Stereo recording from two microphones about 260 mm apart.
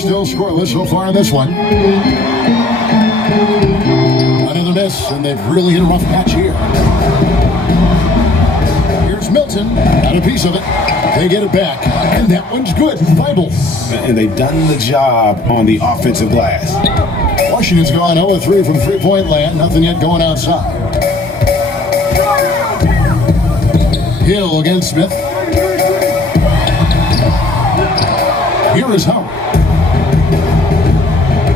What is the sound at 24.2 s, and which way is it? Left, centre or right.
Speech, left.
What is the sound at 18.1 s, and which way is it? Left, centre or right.
Speech, left.